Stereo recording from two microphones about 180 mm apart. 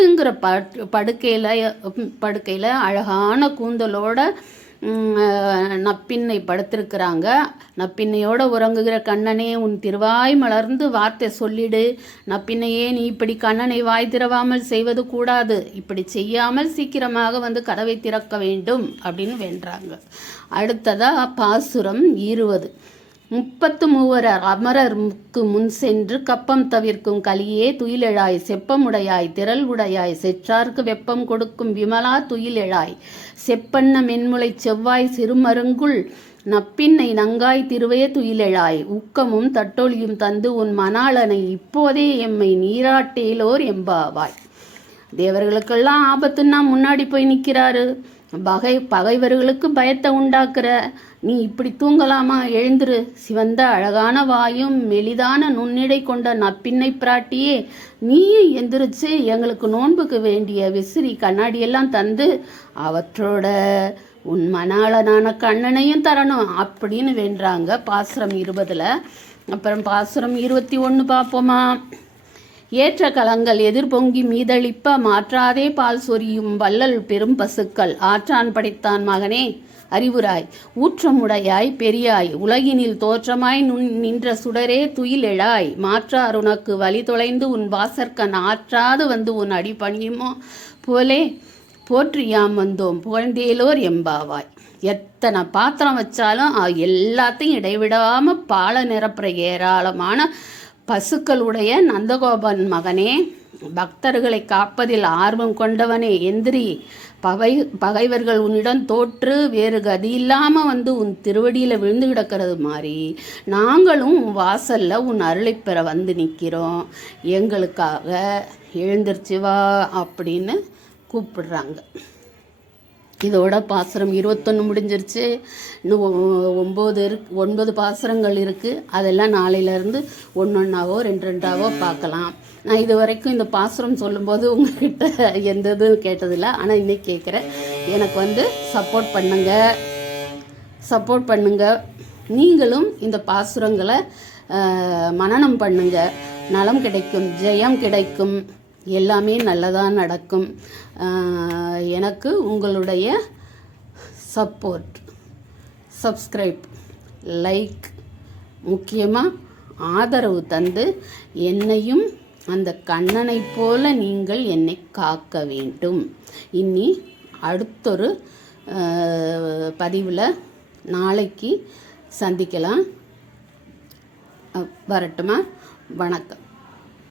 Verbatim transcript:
ங்கிற படு படுக்கையில் படுக்கையில் அழகான கூந்தலோட நப்பின்னை படுத்திருக்கிறாங்க. நப்பின்னையோட உறங்குகிற கண்ணனே, உன் திருவாய் மலர்ந்து வார்த்தை சொல்லிடு. நப்பின்னையே, நீ இப்படி கண்ணனை வாய் திறவாமல் செய்வது கூடாது. இப்படி செய்யாமல் சீக்கிரமாக வந்து கதவை திறக்க வேண்டும் அப்படின்னு வேண்டுறாங்க. அடுத்ததாக பாசுரம் இருபது. முப்பத்து மூவர் அமரர்க்கு முன் சென்று கப்பம் தவிர்க்கும் கலியே துயிலெழாய், செப்பமுடையாய் திரள் உடையாய், செற்றார்க்கு வெப்பம் கொடுக்கும் விமலா துயிலெழாய், செப்பண்ண மென்முளை செவ்வாய் சிறுமருங்குள் நப்பின்னை நங்காய் திருவே துயிலெழாய், ஊக்கமும் தட்டொழியும் தந்து உன் மணாளனை இப்போதே எம்மை நீராட்டேலோர் எம்பாவாய். தேவர்களுக்கெல்லாம் ஆபத்துன்னா முன்னாடி போய் நிற்கிறாரு. பகை பகைவர்களுக்கு பயத்தை உண்டாக்குற நீ இப்படி தூங்கலாமா? எழுந்துரு. சிவந்த அழகான வாயும் மெலிதான நுண்ணிடை கொண்ட நப்பின்னை பிராட்டியே, நீயும் எந்திரிச்சு எங்களுக்கு நோன்புக்கு வேண்டிய விசிறி கண்ணாடியெல்லாம் தந்து அவற்றோட உன் மணாளனான கண்ணனையும் தரணும் அப்படின்னு வேண்டுறாங்க பாசுரம் இருபதுல. அப்புறம் பாசுரம் இருபத்தி ஒன்று பார்ப்போமா. ஏற்ற கலங்கள் எதிர்பொங்கி மீதளிப்ப மாற்றாதே பால் சொரியும் வள்ளல் பெரும் பசுக்கள், ஆற்றான் படைத்தான் மகனே அறிவுராய், ஊற்றமுடையாய் பெரியாய், உலகினில் தோற்றமாய் நுண் நின்ற சுடரே துயிலெழாய், மாற்றார் உனக்கு வழி தொலைந்து உன் வாசற்கண் ஆற்றாது வந்து உன் அடி பணியுமோ போலே போற்றியாம் வந்தோம் புகழ்ந்தேலோர் எம்பாவாய். எத்தனை பாத்திரம் வச்சாலும் எல்லாத்தையும் இடைவிடாமல் பால நிரப்புற ஏராளமான பசுக்களுடைய நந்தகோபன் மகனே, பக்தர்களை காப்பதில் ஆர்வம் கொண்டவனே, எந்திரி. பகை பகைவர்கள் உன்னிடம் தோற்று வேறு கதி இல்லாமல் வந்து உன் திருவடியில் விழுந்து கிடக்கிறது மாதிரி நாங்களும் உன் வாசலில் உன் அருளை பெற வந்து நிற்கிறோம், எங்களுக்காக எழுந்திருச்சு வா அப்படின்னு கூப்பிடுறாங்க. இதோட பாசுரம் இருபத்தொன்று முடிஞ்சிருச்சு. இன்னும் ஒம்பது இருக்கு ஒன்பது பாசுரங்கள் இருக்குது. அதெல்லாம் நாளையிலேருந்து ஒன்று ஒன்றாவோ ரெண்டு ரெண்டாவோ பார்க்கலாம். நான் இது வரைக்கும் இந்த பாசுரம் சொல்லும்போது உங்கள்கிட்ட எந்த இதுவும் கேட்டதில்லை, ஆனால் இன்னைக்கு கேட்குறேன். எனக்கு வந்து சப்போர்ட் பண்ணுங்க சப்போர்ட் பண்ணுங்க நீங்களும் இந்த பாசுரங்களை மனனம் பண்ணுங்க. நலம் கிடைக்கும், ஜெயம் கிடைக்கும், எல்லாமே நல்லதாக நடக்கும். எனக்கு உங்களுடைய சப்போர்ட், சப்ஸ்கிரைப், லைக், முக்கியமாக ஆதரவு தந்து என்னையும் அந்த கண்ணனை போல நீங்கள் என்னை காக்க வேண்டும். இனி அடுத்தொரு பதிவில் நாளைக்கு சந்திக்கலாம். வரட்டுமா? வணக்கம்.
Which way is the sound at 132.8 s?
15° right (ahead or behind).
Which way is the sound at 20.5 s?
5° right (ahead or behind).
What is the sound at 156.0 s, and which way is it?
A woman's voice, 15° right (ahead or behind).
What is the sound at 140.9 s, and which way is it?
A woman's voice, 15° right (ahead or behind).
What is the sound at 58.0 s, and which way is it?
A woman's voice, 10° right (ahead or behind).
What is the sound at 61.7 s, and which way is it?
A woman's voice, 5° right (ahead or behind).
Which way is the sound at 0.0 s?
Centre (ahead or behind).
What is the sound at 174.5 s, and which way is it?
A woman's voice, 15° right (ahead or behind).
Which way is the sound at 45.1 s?
10° right (ahead or behind).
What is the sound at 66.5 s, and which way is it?
A woman's voice, 5° right (ahead or behind).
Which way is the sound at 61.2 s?
90° right.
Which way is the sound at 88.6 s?
5° left (ahead or behind).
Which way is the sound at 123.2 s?
10° right (ahead or behind).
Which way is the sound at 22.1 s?
Centre (ahead or behind).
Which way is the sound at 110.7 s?
5° left (ahead or behind).